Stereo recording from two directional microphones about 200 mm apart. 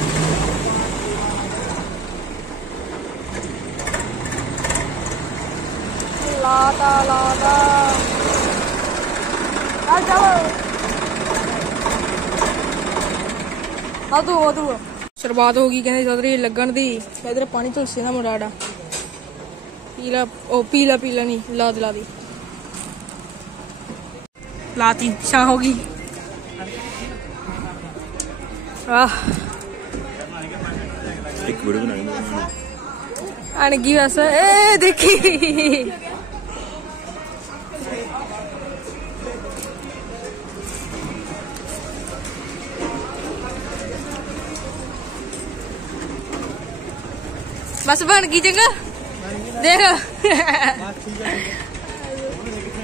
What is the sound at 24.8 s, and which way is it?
A woman's voice, centre (ahead or behind).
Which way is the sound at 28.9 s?
10° right (ahead or behind).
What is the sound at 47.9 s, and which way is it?
A woman's voice, 5° left (ahead or behind).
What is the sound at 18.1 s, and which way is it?
Speech, 25° left (ahead or behind).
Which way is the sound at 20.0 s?
25° right (ahead or behind).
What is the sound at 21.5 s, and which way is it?
Speech, 30° right (ahead or behind).